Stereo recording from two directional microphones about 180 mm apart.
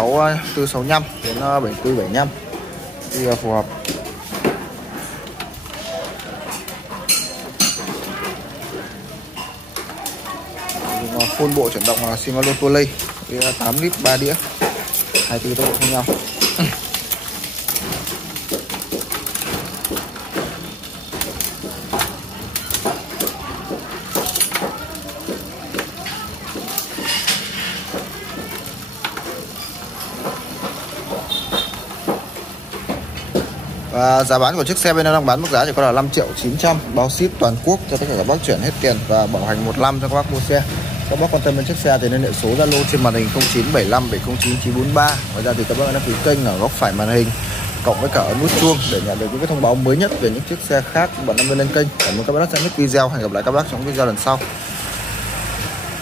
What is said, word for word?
sáu tư sáu lăm đến bảy tư bảy lăm thì phù hợp. Phun bộ chuyển động Shimano Tolley tám lít ba đĩa, hai mươi tư tốc độ khác nhau. Và giá bán của chiếc xe bên em đang bán mức giá chỉ có là năm triệu chín trăm, bao ship toàn quốc cho tất cả các bác chuyển hết tiền và bảo hành một năm cho các bác mua xe. Các bác quan tâm đến chiếc xe thì liên hệ số Zalo trên màn hình không chín bảy lăm bảy không chín chín bốn ba. Ngoài ra thì các bác đăng ký kênh ở góc phải màn hình cộng với cả ấn nút chuông để nhận được những cái thông báo mới nhất về những chiếc xe khác bọn em lên kênh. Cảm ơn các bác đã xem hết video. Hẹn gặp lại các bác trong video lần sau.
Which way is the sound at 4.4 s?
40° left (ahead or behind).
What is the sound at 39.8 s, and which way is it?
Speech, centre (ahead or behind).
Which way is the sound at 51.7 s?
25° left (ahead or behind).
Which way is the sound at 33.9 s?
Centre (ahead or behind).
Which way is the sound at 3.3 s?
5° left (ahead or behind).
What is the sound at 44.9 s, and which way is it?
Speech, 15° left (ahead or behind).